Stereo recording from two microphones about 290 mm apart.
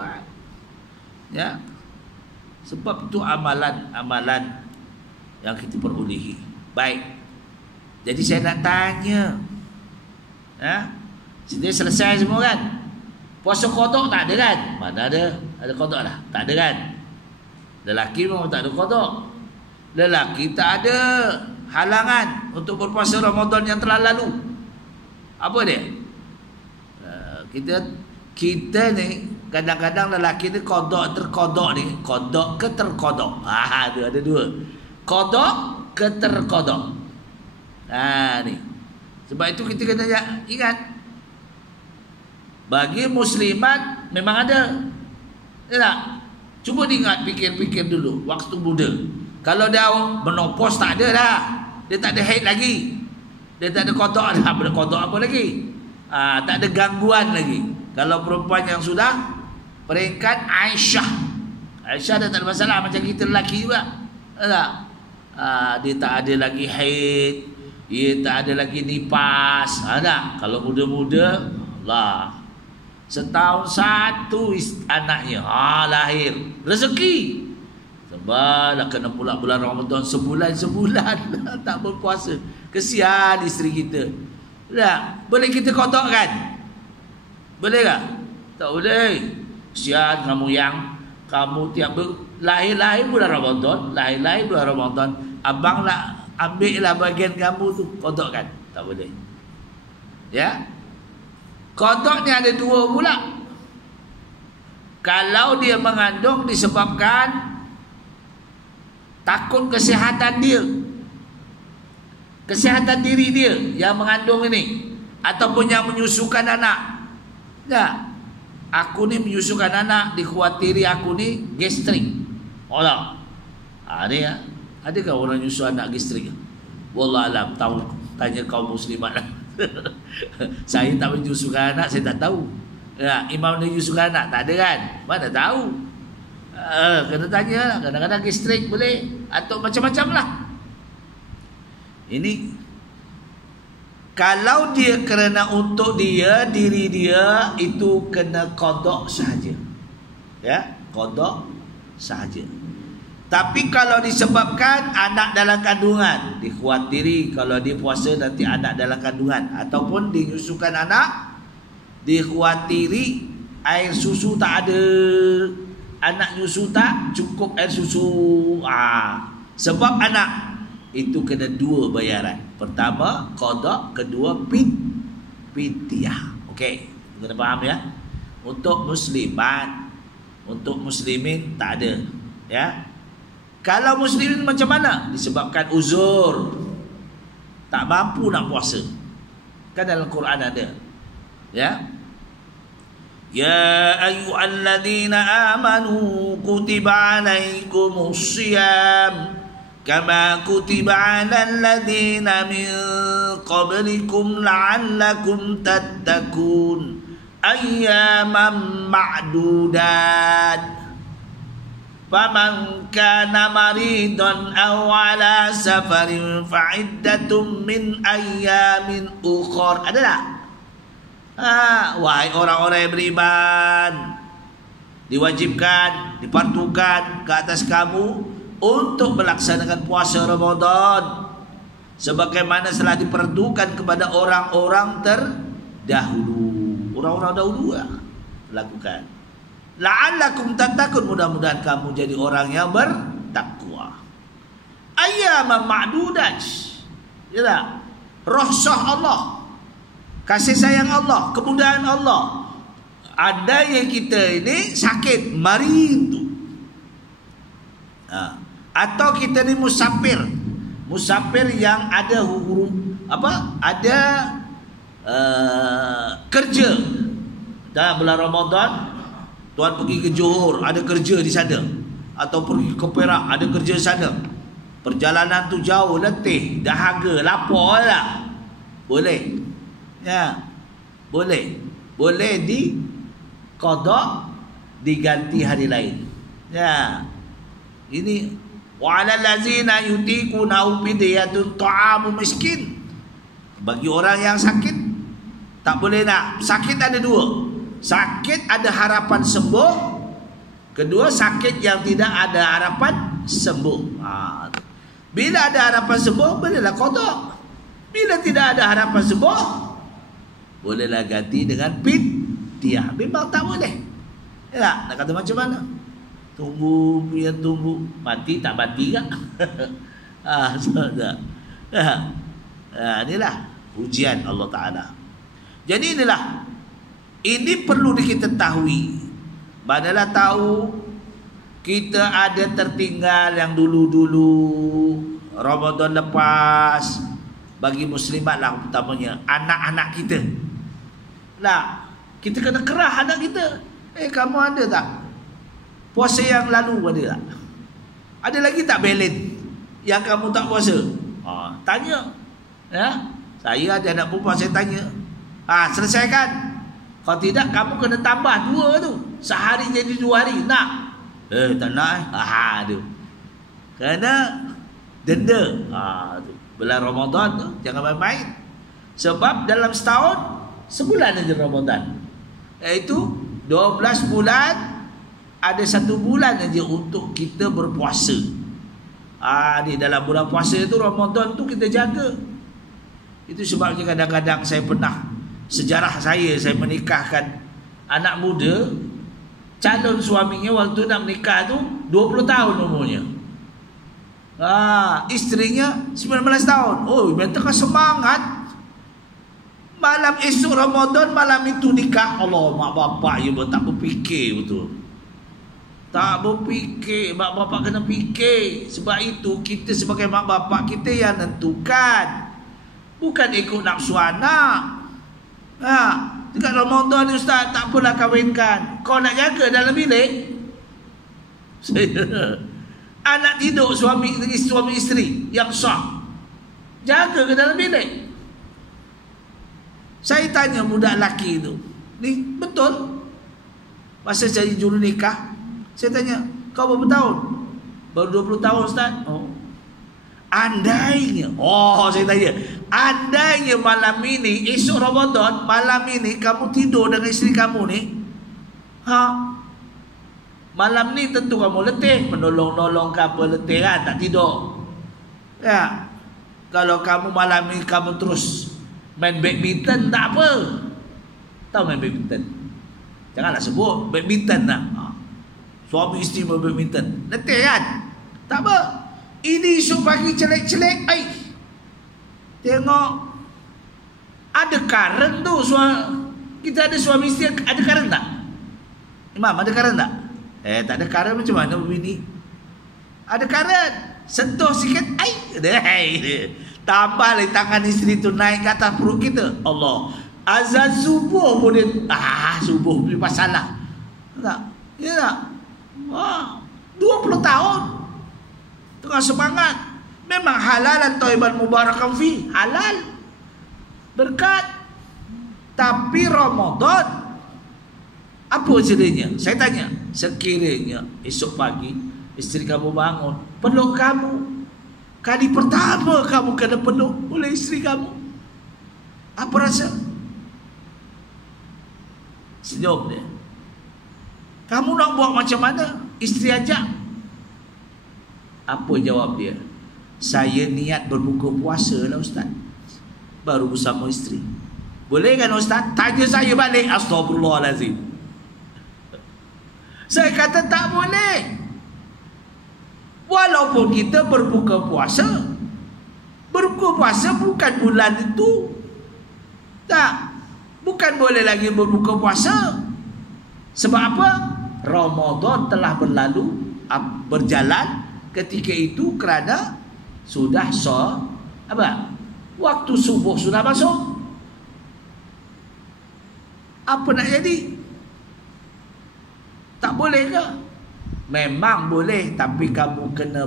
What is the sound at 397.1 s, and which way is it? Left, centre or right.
A man's voice, centre.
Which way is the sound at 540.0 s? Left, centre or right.
Centre.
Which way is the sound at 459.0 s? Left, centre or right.
Centre.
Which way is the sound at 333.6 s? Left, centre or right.
Right.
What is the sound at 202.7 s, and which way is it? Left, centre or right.
Music, right.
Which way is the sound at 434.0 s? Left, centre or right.
Centre.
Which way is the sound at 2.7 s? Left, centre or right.
Right.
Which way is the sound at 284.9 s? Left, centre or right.
Centre.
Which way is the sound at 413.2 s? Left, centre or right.
Centre.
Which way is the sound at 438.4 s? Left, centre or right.
Centre.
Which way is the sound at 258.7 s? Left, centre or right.
Centre.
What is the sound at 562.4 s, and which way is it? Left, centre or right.
A man's voice, centre.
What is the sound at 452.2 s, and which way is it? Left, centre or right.
Speech, right.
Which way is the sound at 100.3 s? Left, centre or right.
Centre.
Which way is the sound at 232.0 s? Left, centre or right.
Centre.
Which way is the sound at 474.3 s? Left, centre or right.
Centre.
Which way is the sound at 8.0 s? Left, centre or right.
Centre.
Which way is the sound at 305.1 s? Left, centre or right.
Centre.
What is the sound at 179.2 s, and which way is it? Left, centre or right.
A man's voice, centre.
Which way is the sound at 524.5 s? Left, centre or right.
Centre.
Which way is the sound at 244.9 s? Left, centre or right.
Centre.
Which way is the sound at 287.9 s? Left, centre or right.
Centre.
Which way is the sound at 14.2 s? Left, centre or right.
Right.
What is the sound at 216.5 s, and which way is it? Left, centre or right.
Mantra, centre.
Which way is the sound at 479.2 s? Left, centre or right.
Centre.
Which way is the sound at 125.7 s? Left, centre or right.
Centre.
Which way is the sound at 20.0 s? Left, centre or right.
Centre.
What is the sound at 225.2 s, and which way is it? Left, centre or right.
Mantra, centre.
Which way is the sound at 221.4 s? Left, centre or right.
Centre.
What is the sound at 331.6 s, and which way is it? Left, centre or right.
Speech, centre.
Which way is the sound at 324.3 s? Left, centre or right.
Right.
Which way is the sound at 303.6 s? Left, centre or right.
Right.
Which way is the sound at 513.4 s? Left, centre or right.
Centre.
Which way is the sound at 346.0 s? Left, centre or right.
Centre.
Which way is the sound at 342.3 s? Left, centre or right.
Centre.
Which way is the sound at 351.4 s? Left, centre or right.
Centre.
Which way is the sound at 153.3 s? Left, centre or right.
Centre.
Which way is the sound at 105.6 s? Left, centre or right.
Centre.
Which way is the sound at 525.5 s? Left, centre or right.
Centre.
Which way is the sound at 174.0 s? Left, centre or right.
Right.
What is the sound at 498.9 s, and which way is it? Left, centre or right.
A man's voice, centre.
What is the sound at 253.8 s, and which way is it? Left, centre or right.
Speech, centre.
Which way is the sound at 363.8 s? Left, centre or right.
Centre.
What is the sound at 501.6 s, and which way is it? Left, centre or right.
A man's voice, centre.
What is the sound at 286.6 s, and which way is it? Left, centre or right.
A man's voice, centre.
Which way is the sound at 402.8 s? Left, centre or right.
Centre.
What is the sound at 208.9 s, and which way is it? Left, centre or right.
Music, centre.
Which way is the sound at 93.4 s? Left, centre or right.
Right.